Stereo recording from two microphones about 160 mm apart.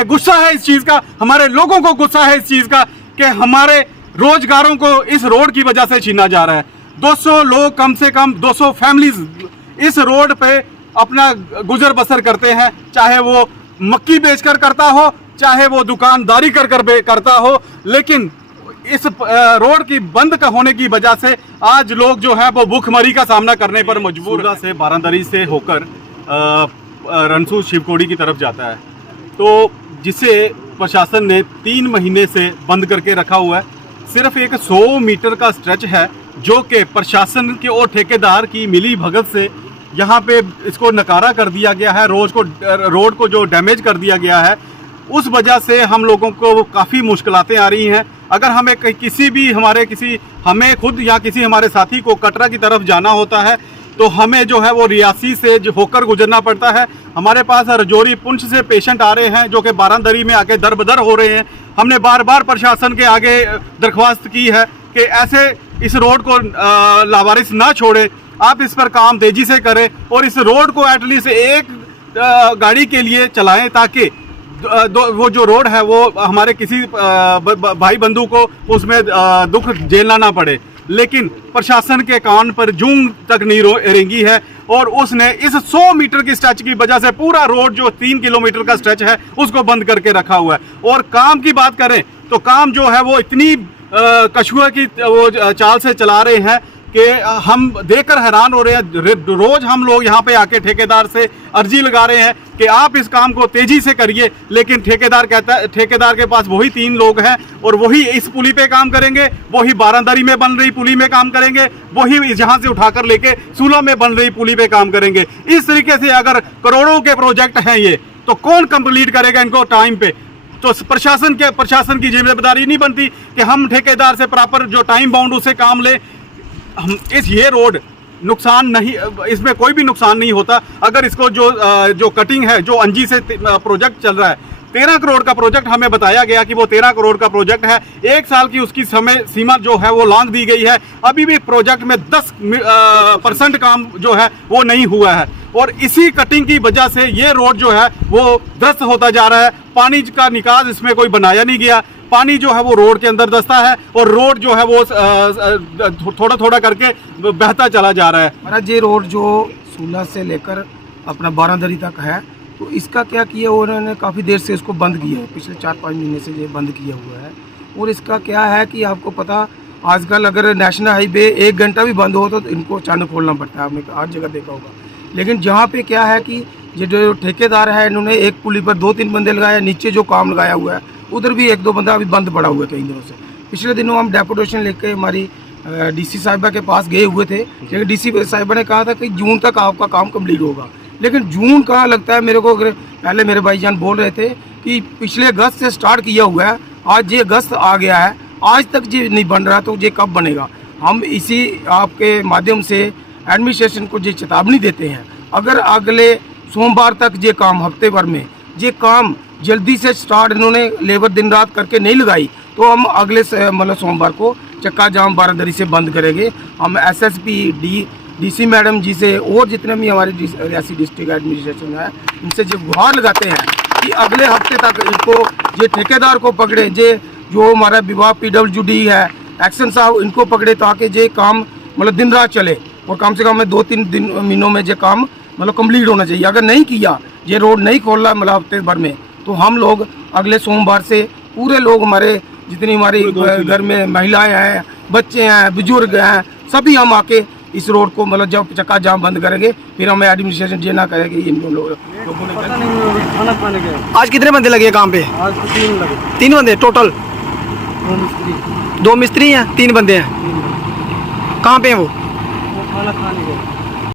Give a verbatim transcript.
गुस्सा है इस चीज का, हमारे लोगों को गुस्सा है इस चीज का कि हमारे रोजगारों को इस रोड की वजह से छीना जा रहा है। दो सौ लोग, कम से कम दो सौ फैमिलीज इस रोड पे अपना गुजर बसर करते हैं, चाहे वो मक्की बेचकर करता हो, चाहे वो दुकानदारी कर कर करता हो, लेकिन इस रोड की बंद का होने की वजह से आज लोग जो है वो भूखमरी का सामना करने पर मजबूर से बारादरी से होकर रनसूर शिवकोड़ी की तरफ जाता है, तो जिसे प्रशासन ने तीन महीने से बंद करके रखा हुआ है। सिर्फ एक सौ मीटर का स्ट्रेच है जो कि प्रशासन के और ठेकेदार की मिली भगत से यहाँ पे इसको नकारा कर दिया गया है, रोज को रोड को जो डैमेज कर दिया गया है, उस वजह से हम लोगों को काफ़ी मुश्किलातें आ रही हैं। अगर हमें किसी भी हमारे किसी हमें खुद या किसी हमारे साथी को कटरा की तरफ जाना होता है तो हमें जो है वो रियासी से जो होकर गुजरना पड़ता है। हमारे पास रजौरी पुंछ से पेशेंट आ रहे हैं जो कि बारादरी में आके दर बदर हो रहे हैं। हमने बार बार प्रशासन के आगे दरख्वास्त की है कि ऐसे इस रोड को लावारिस ना छोड़े, आप इस पर काम तेजी से करें और इस रोड को एटलीस्ट एक गाड़ी के लिए चलाएं ताकि वो जो रोड है वो हमारे किसी भाई बंधु को उसमें दुख झेलना ना पड़े। लेकिन प्रशासन के कान पर जूं तक नहीं रेंगी है और उसने इस सौ मीटर की स्ट्रेच की वजह से पूरा रोड जो तीन किलोमीटर का स्ट्रेच है उसको बंद करके रखा हुआ है। और काम की बात करें तो काम जो है वो इतनी कछुआ की वो चाल से चला रहे हैं कि हम देखकर हैरान हो रहे हैं। रोज हम लोग यहाँ पे आके ठेकेदार से अर्जी लगा रहे हैं कि आप इस काम को तेजी से करिए, लेकिन ठेकेदार कहता है ठेकेदार के पास वही तीन लोग हैं और वही इस पुली पे काम करेंगे, वही बारादरी में बन रही पुली में काम करेंगे, वही जहाँ से उठाकर लेके सूला में बन रही पुली पे काम करेंगे। इस तरीके से अगर करोड़ों के प्रोजेक्ट हैं ये, तो कौन कंप्लीट करेगा इनको टाइम पे? तो प्रशासन के प्रशासन की जिम्मेदारी नहीं बनती कि हम ठेकेदार से प्रॉपर जो टाइम बाउंड उससे काम ले। हम इस ये रोड नुकसान नहीं, इसमें कोई भी नुकसान नहीं होता अगर इसको जो जो कटिंग है, जो अंजी से प्रोजेक्ट चल रहा है, तेरह करोड़ का प्रोजेक्ट हमें बताया गया कि वो तेरह करोड़ का प्रोजेक्ट है। एक साल की उसकी समय सीमा जो है वो लांघ दी गई है, अभी भी प्रोजेक्ट में दस परसेंट काम जो है वो नहीं हुआ है और इसी कटिंग की वजह से ये रोड जो है वो ध्वस्त होता जा रहा है। पानी का निकास इसमें कोई बनाया नहीं गया, पानी जो है वो रोड के अंदर दस्ता है और रोड जो है वो थोड़ा थोड़ा करके बहता चला जा रहा है। महाराज ये रोड जो सूला से लेकर अपना बारादरी तक है, तो इसका क्या किया उन्होंने? काफ़ी देर से इसको बंद किया है, पिछले चार पाँच महीने से ये बंद किया हुआ है। और इसका क्या है कि आपको पता आजकल अगर नेशनल हाईवे एक घंटा भी बंद हो तो इनको अचानक खोलना पड़ता है, आपने हर जगह देखा होगा। लेकिन जहाँ पे क्या है कि ये जो ठेकेदार है इन्होंने एक पुली पर दो तीन बंदे लगाए, नीचे जो काम लगाया हुआ है उधर भी एक दो बंदा अभी बंद पड़ा हुआ है कई दिनों से। पिछले दिनों हम डेपुटेशन लेके हमारी डीसी साहिबा के पास गए हुए थे, लेकिन डीसी साहिबा ने कहा था कि जून तक आपका काम कंप्लीट होगा, लेकिन जून का लगता है मेरे को। पहले मेरे भाईजान बोल रहे थे कि पिछले अगस्त से स्टार्ट किया हुआ है, आज ये अगस्त आ गया है, आज तक ये नहीं बन रहा, तो ये कब बनेगा? हम इसी आपके माध्यम से एडमिनिस्ट्रेशन को ये चेतावनी देते हैं, अगर अगले सोमवार तक ये काम, हफ्ते भर में ये काम जल्दी से स्टार्ट इन्होंने लेबर दिन रात करके नहीं लगाई तो हम अगले मतलब सोमवार को चक्का जाम बारादरी से बंद करेंगे। हम एसएसपी, डी डीसी मैडम जी से और जितने भी हमारे रियासी डिस्ट्रिक्ट एडमिनिस्ट्रेशन है इनसे जो गुहार लगाते हैं कि अगले हफ्ते तक इनको ये ठेकेदार को पकड़े, जे जो हमारा विभाग पीडब्ल्यू डी है, एक्शन साहब, इनको पकड़े ताकि ये काम मतलब दिन रात चले और कम से कम में दो तीन दिन महीनों में ये काम मतलब कंप्लीट होना चाहिए। अगर नहीं किया, ये रोड नहीं खोल रहा मतलब हफ्ते भर में, तो हम लोग अगले सोमवार से पूरे लोग हमारे जितनी हमारी घर में महिलाएं हैं, बच्चे हैं, बुजुर्ग हैं, सभी हम आके इस रोड को मतलब जब चक्का जाम बंद करेंगे फिर हमें एडमिनिस्ट्रेशन ये ना करेगी इन लोगों ने। आज कितने बंदे लगे काम पे? आज तो तीन लगे। तीन बंदे टोटल? दो मिस्त्री। दो मिस्त्री हैं, तीन बंदे हैं। कहाँ पे हैं वो? खाना खाने गए।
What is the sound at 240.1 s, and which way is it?
A man's voice, 30° left (ahead or behind).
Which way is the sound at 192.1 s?
30° left (ahead or behind).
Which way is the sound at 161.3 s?
20° left (ahead or behind).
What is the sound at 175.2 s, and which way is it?
Speech, 25° left (ahead or behind).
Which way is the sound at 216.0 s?
20° left (ahead or behind).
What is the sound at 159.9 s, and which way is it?
Speech, 35° left (ahead or behind).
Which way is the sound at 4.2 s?
30° left (ahead or behind).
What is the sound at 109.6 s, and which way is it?
A man's voice, 25° left (ahead or behind).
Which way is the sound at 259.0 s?
5° left (ahead or behind).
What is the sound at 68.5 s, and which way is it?
A man's voice, 20° left (ahead or behind).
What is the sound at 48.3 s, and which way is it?
A man's voice, 25° left (ahead or behind).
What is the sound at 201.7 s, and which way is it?
A man's voice, 30° left (ahead or behind).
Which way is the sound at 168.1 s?
30° left (ahead or behind).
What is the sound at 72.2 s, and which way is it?
A man's voice, 25° left (ahead or behind).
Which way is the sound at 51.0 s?
30° left (ahead or behind).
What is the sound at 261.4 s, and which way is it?
A man's voice, centre (ahead or behind).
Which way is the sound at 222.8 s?
25° left (ahead or behind).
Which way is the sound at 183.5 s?
25° left (ahead or behind).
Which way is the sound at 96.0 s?
30° left (ahead or behind).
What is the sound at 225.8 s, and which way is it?
Speech, 30° left (ahead or behind).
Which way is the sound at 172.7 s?
20° left (ahead or behind).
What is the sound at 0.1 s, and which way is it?
A man's voice, 25° left (ahead or behind).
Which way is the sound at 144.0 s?
30° left (ahead or behind).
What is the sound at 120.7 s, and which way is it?
A man's voice, 25° left (ahead or behind).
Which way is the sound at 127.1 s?
40° left (ahead or behind).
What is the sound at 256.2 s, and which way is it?
A man's voice, centre (ahead or behind).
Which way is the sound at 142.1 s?
30° left (ahead or behind).